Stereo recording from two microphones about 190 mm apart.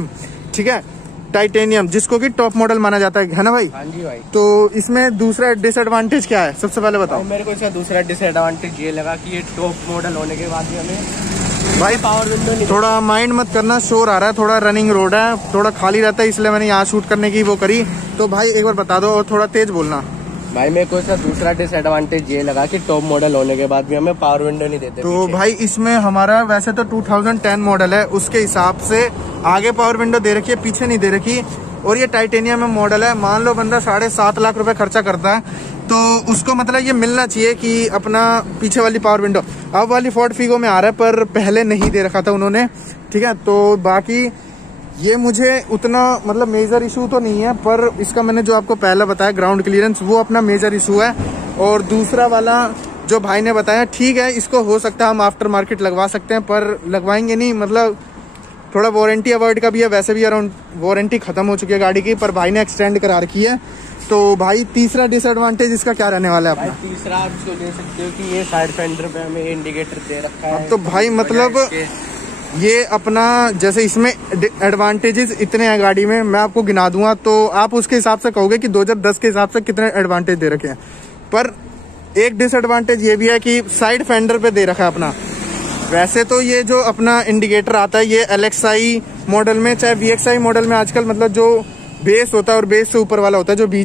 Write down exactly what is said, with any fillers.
ठीक है, टाइटेनियम, जिसको कि टॉप मॉडल माना जाता है, है ना भाई? हाँ जी भाई। तो इसमें दूसरा डिसएडवांटेज क्या है, सबसे पहले बताओ। मेरे को इसका दूसरा डिसएडवांटेज ये लगा कि ये टॉप मॉडल होने के बाद भी हमें भाई पावर विंडो नहीं। थोड़ा माइंड मत करना, शोर आ रहा है, थोड़ा रनिंग रोड है, थोड़ा खाली रहता है, इसलिए मैंने यहाँ शूट करने की वो करी। तो भाई एक बार बता दो और थोड़ा तेज बोलना। भाई मेरे को इसका दूसरा डिसएडवांटेज ये लगा कि टॉप मॉडल होने के बाद भी हमें पावर विंडो नहीं देते। तो भाई इसमें हमारा वैसे तो टू थाउजेंड टेन मॉडल है, उसके हिसाब से आगे पावर विंडो दे रखी है, पीछे नहीं दे रखी, और ये टाइटेनियम में मॉडल है। मान लो बंदा साढ़े सात लाख रुपए खर्चा करता है तो उसको मतलब ये मिलना चाहिए कि अपना पीछे वाली पावर विंडो। अब वाली फोर्ड फिगो में आ रहा है पर पहले नहीं दे रखा था उन्होंने, ठीक है। तो बाकी ये मुझे उतना मतलब मेजर इशू तो नहीं है, पर इसका मैंने जो आपको पहले बताया ग्राउंड क्लियरेंस, वो अपना मेजर इशू है। और दूसरा वाला जो भाई ने बताया ठीक है, इसको हो सकता है हम आफ्टर मार्केट लगवा सकते हैं, पर लगवाएंगे नहीं, मतलब थोड़ा वारंटी अवॉइड का भी है। वैसे भी अराउंड वारंटी खत्म हो चुकी है गाड़ी की, पर भाई ने एक्सटेंड करा रखी है। तो भाई तीसरा डिसएडवांटेज इसका क्या रहने वाला है अपना? तीसरा आप इसको ले सकते हो कि ये साइड फेंडर पे हमें इंडिकेटर दे रखा है। तो भाई मतलब ये अपना जैसे इसमें एडवांटेजेस इतने हैं गाड़ी में, मैं आपको गिना दूंगा तो आप उसके हिसाब से कहोगे कि दो हज़ार दस के हिसाब से कितने एडवांटेज दे रखे हैं। पर एक डिसएडवांटेज ये भी है कि साइड फेंडर पे दे रखा है अपना। वैसे तो ये जो अपना इंडिकेटर आता है ये एल एक्स आई मॉडल में चाहे वी एक्स आई मॉडल में आजकल मतलब जो बेस होता है और बेस से ऊपर वाला होता है जो बीच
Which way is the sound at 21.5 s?
20° left (ahead or behind).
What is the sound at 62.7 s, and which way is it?
Speech, 15° right (ahead or behind).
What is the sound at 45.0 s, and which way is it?
Speech, 20° right (ahead or behind).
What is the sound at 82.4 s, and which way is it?
Speech, 15° left (ahead or behind).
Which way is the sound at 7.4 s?
45° left (ahead or behind).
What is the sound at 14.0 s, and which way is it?
Speech, 5° left (ahead or behind).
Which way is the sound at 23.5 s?
35° left (ahead or behind).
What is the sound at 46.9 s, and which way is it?
Speech, 15° left (ahead or behind).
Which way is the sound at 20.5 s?
45° left (ahead or behind).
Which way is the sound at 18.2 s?
20° right (ahead or behind).